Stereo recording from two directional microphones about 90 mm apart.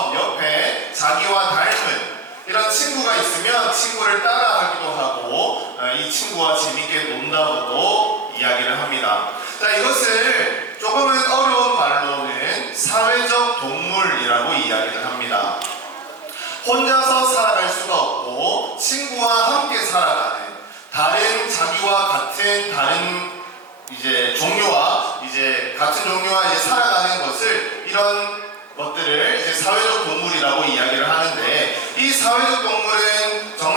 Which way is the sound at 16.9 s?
35° left (ahead or behind).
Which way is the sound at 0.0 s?
30° left (ahead or behind).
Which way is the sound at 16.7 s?
40° left (ahead or behind).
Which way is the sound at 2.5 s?
30° left (ahead or behind).